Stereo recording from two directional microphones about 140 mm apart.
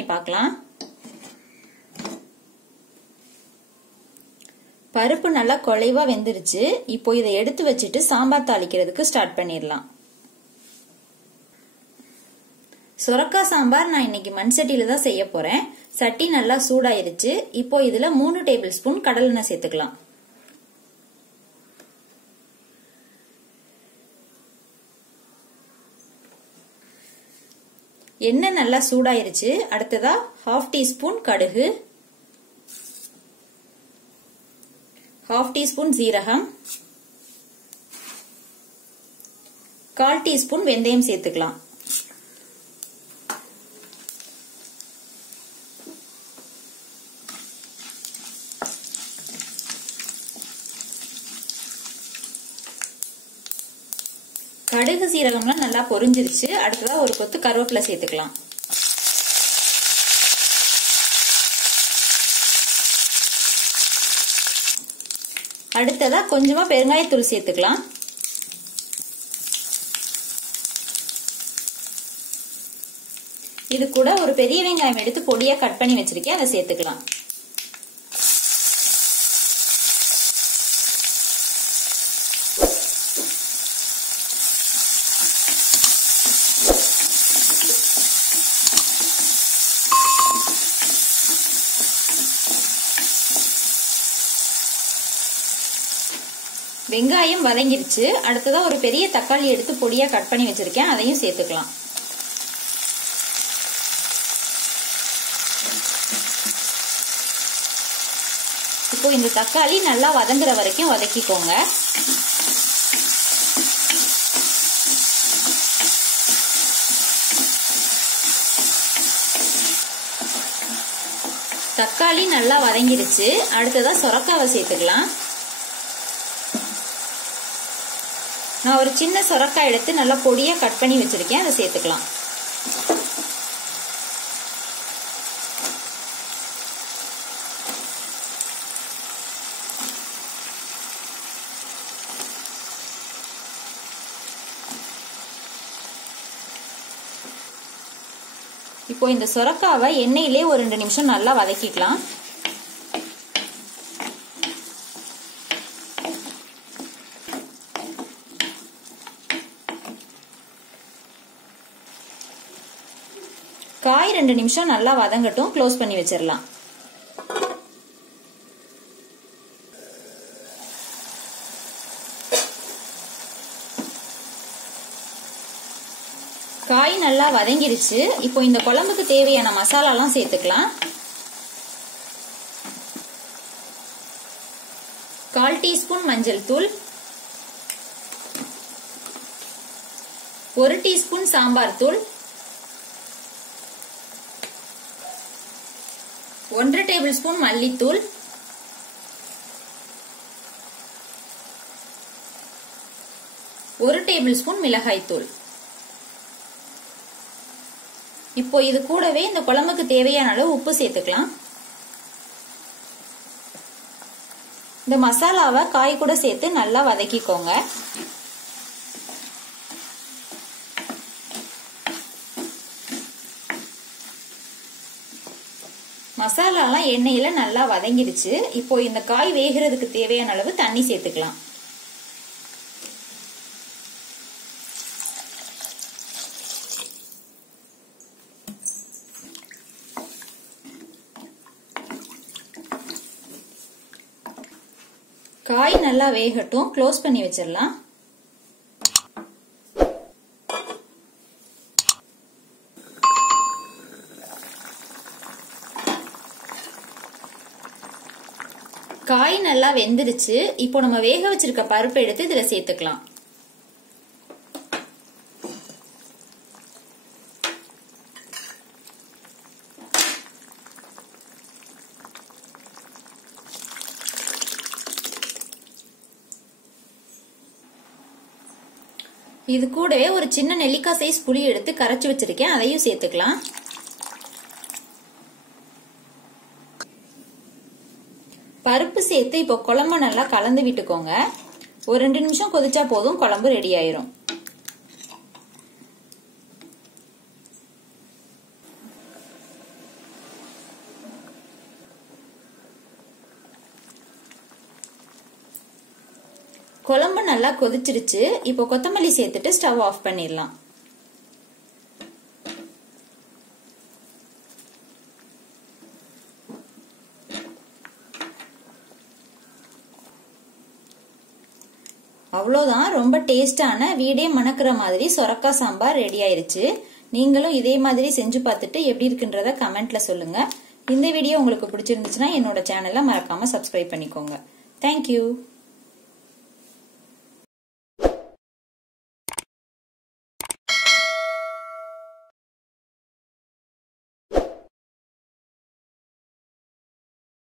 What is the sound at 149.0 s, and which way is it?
Speech, 50° right (ahead or behind).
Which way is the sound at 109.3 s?
55° right (ahead or behind).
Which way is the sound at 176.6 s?
50° right (ahead or behind).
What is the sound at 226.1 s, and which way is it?
A woman's voice, 55° right (ahead or behind).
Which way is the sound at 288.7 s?
55° right (ahead or behind).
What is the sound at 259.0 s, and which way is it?
A woman's voice, 65° right (ahead or behind).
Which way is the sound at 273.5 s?
Centre (ahead or behind).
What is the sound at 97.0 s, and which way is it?
Speech, 55° right (ahead or behind).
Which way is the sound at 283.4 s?
Centre (ahead or behind).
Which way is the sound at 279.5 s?
70° right (ahead or behind).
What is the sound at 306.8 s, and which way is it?
Speech, 55° right (ahead or behind).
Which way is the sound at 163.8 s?
55° right (ahead or behind).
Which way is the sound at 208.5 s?
55° right (ahead or behind).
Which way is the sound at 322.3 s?
50° right (ahead or behind).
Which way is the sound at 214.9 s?
50° right (ahead or behind).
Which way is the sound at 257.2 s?
15° left (ahead or behind).